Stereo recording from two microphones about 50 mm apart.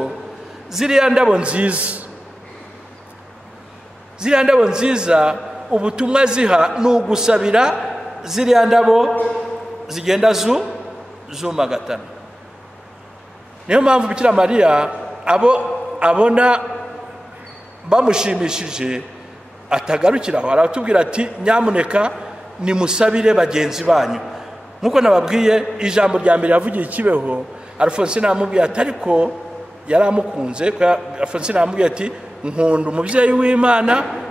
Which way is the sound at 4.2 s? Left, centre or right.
Centre.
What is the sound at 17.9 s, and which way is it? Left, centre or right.
A man's voice, centre.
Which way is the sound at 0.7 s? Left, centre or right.
Centre.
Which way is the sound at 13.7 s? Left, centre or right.
Centre.